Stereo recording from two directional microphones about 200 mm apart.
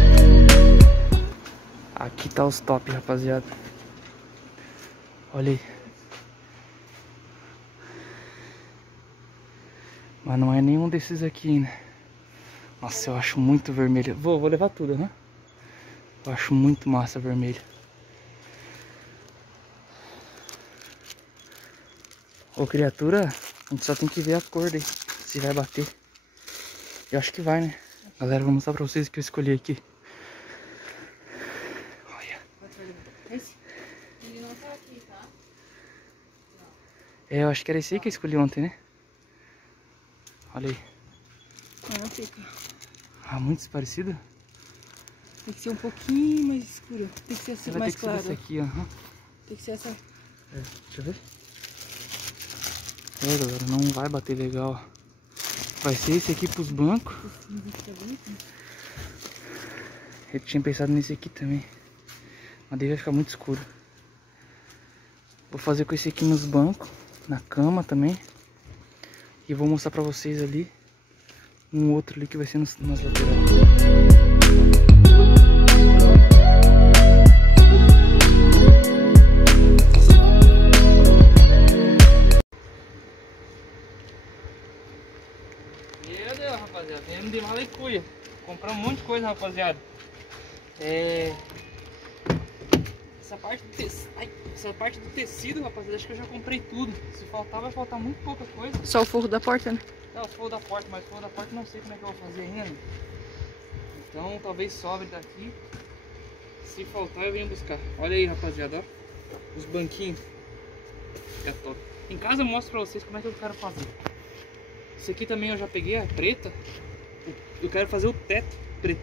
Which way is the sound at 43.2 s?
15° left (ahead or behind).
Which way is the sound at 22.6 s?
10° left (ahead or behind).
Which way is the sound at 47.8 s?
25° left (ahead or behind).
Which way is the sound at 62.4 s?
Centre (ahead or behind).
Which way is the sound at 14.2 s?
30° right (ahead or behind).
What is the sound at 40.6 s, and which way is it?
Speech, centre (ahead or behind).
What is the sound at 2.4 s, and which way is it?
Speech, 15° right (ahead or behind).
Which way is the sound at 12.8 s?
Centre (ahead or behind).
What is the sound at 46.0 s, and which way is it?
Speech, 35° left (ahead or behind).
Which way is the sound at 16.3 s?
Centre (ahead or behind).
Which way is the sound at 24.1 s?
15° left (ahead or behind).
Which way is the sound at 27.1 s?
20° left (ahead or behind).